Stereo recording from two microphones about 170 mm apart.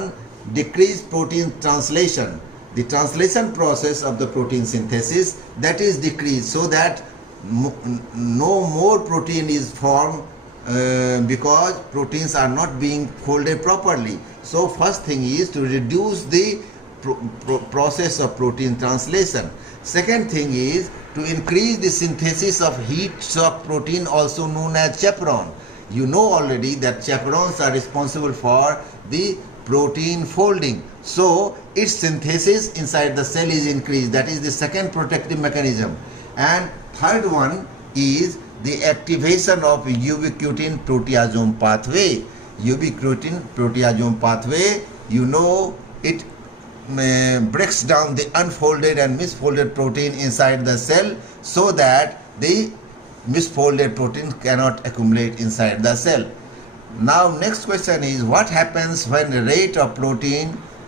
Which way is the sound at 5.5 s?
60° right (ahead or behind).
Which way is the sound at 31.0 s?
65° right (ahead or behind).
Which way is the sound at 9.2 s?
65° right (ahead or behind).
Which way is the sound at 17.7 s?
65° right (ahead or behind).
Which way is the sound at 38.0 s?
90° right.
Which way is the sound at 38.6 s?
75° right (ahead or behind).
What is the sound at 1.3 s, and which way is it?
A man's voice, 65° right (ahead or behind).